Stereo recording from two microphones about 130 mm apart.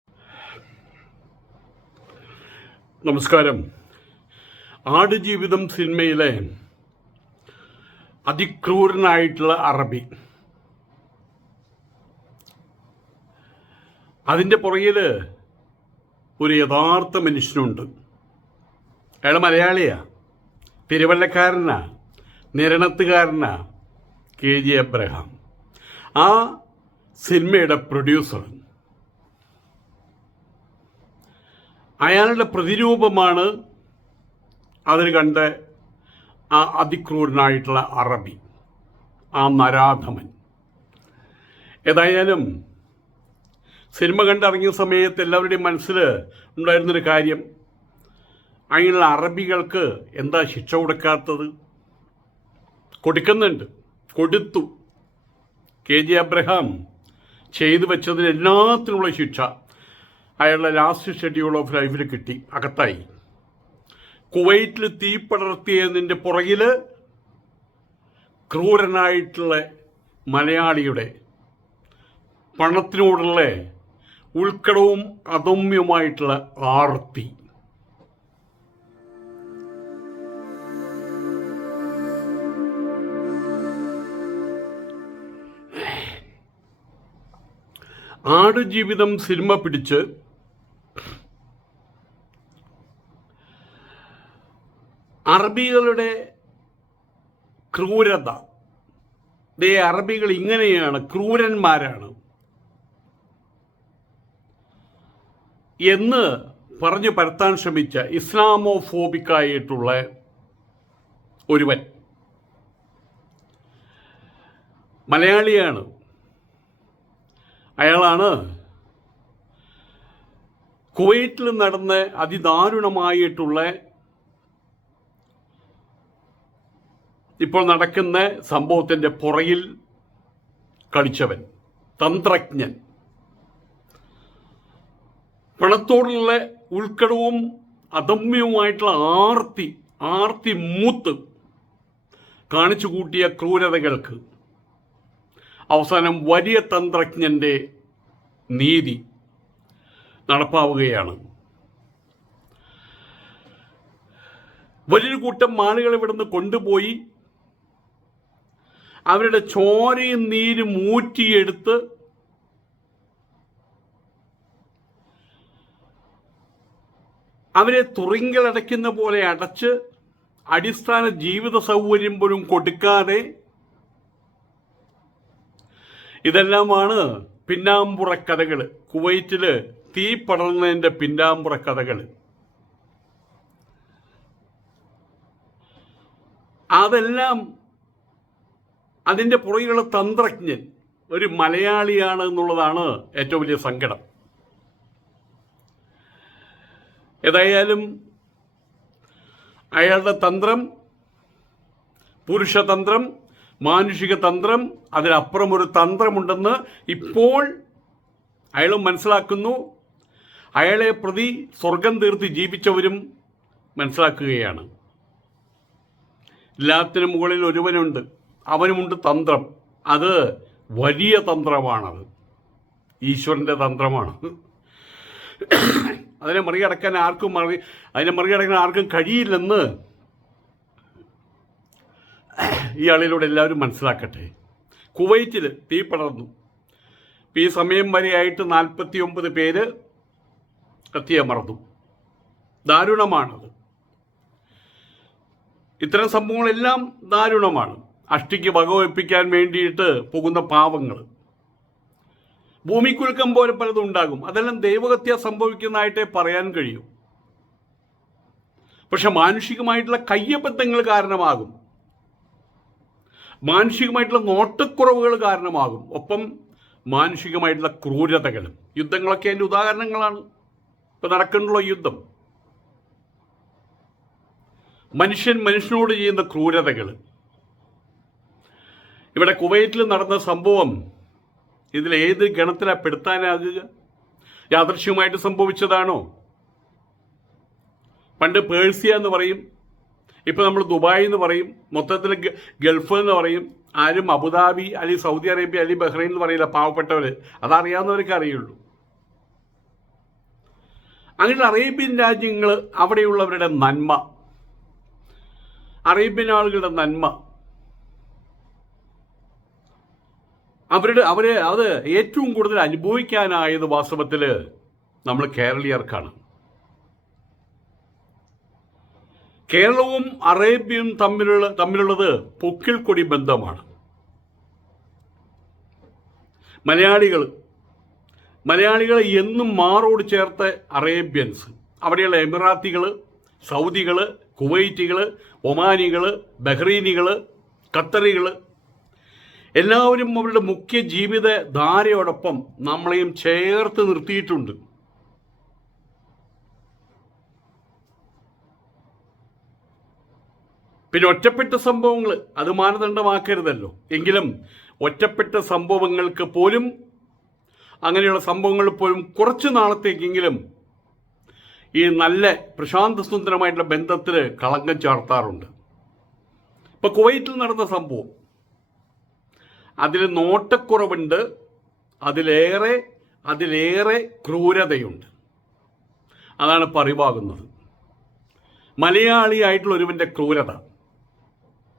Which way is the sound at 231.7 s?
20° right (ahead or behind).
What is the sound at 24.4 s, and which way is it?
A man's voice, 20° right (ahead or behind).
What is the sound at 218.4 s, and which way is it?
A man's voice, 10° right (ahead or behind).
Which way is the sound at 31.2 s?
10° right (ahead or behind).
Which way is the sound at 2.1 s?
15° right (ahead or behind).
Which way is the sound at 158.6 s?
5° right (ahead or behind).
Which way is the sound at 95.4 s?
10° right (ahead or behind).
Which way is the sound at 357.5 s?
5° right (ahead or behind).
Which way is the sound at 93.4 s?
10° right (ahead or behind).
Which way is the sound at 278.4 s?
10° right (ahead or behind).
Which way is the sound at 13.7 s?
10° right (ahead or behind).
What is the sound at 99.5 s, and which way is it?
A man's voice, 10° right (ahead or behind).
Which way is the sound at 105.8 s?
10° right (ahead or behind).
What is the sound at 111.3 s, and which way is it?
A man's voice, 10° right (ahead or behind).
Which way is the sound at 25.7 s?
15° right (ahead or behind).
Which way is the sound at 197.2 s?
15° right (ahead or behind).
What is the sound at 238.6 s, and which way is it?
A man's voice, 5° right (ahead or behind).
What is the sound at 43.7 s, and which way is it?
A man's voice, 5° right (ahead or behind).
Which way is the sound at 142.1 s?
20° right (ahead or behind).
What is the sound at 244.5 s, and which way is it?
Snort, 5° right (ahead or behind).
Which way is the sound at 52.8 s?
5° right (ahead or behind).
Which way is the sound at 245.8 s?
5° right (ahead or behind).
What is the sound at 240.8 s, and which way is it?
A man's voice, 10° right (ahead or behind).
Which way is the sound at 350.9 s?
10° right (ahead or behind).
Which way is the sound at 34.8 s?
15° right (ahead or behind).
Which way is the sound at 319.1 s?
15° right (ahead or behind).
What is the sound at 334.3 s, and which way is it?
A man's voice, 10° right (ahead or behind).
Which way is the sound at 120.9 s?
10° right (ahead or behind).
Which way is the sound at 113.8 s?
Centre (ahead or behind).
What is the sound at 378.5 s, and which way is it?
A man's voice, 5° right (ahead or behind).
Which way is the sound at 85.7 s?
10° right (ahead or behind).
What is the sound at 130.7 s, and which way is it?
Speech, 10° right (ahead or behind).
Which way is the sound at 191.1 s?
10° right (ahead or behind).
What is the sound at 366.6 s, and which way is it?
A man's voice, 15° right (ahead or behind).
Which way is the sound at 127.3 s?
15° right (ahead or behind).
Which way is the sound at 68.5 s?
10° right (ahead or behind).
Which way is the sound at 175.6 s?
10° right (ahead or behind).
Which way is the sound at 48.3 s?
15° right (ahead or behind).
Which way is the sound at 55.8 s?
15° right (ahead or behind).